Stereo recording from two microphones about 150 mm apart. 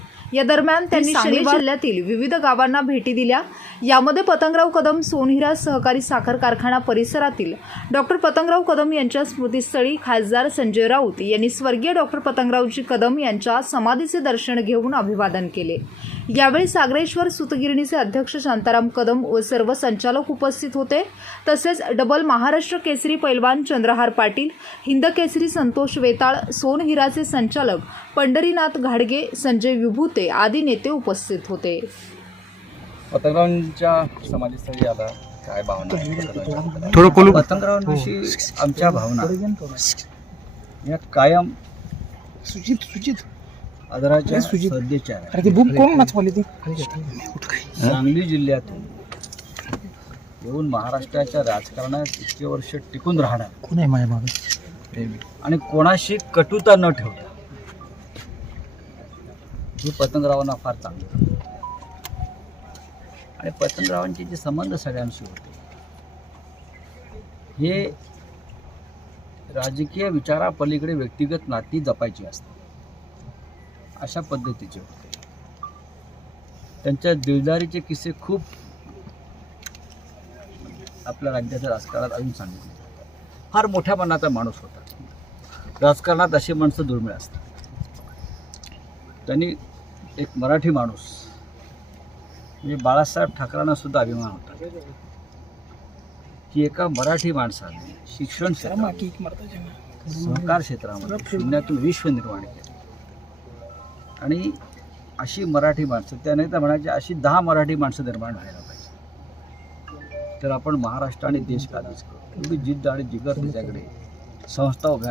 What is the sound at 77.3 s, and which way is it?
Speech, 35° left (ahead or behind).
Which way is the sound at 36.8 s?
10° right (ahead or behind).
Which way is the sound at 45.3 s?
40° right (ahead or behind).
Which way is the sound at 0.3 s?
10° left (ahead or behind).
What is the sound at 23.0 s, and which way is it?
A woman's voice, 10° left (ahead or behind).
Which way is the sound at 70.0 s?
30° left (ahead or behind).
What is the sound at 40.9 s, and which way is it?
Speech, 30° left (ahead or behind).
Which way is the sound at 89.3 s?
35° left (ahead or behind).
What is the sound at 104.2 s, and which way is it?
Speech, 35° left (ahead or behind).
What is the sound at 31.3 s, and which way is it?
Speech, 25° left (ahead or behind).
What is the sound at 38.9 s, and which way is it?
Speech, 30° left (ahead or behind).